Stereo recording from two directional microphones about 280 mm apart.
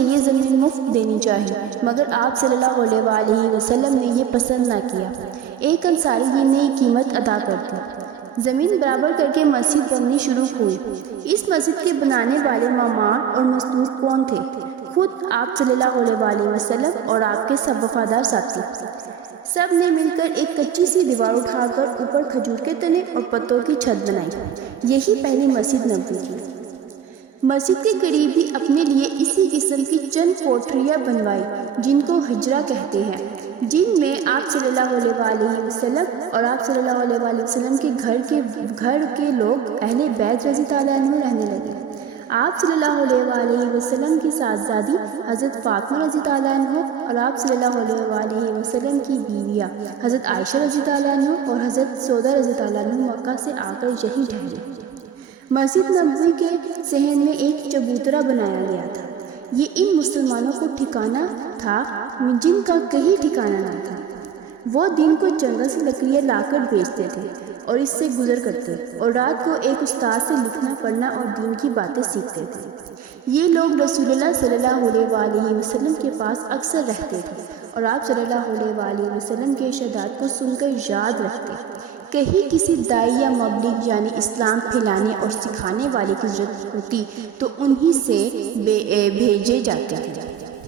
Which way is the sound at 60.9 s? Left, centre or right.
Right.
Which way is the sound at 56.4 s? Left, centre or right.
Right.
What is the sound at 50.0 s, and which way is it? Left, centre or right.
A woman's voice, right.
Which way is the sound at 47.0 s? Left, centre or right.
Right.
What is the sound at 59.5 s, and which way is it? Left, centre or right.
A woman's voice, right.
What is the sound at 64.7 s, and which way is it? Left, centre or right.
A woman's voice, right.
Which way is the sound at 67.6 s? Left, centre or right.
Right.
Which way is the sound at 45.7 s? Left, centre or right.
Right.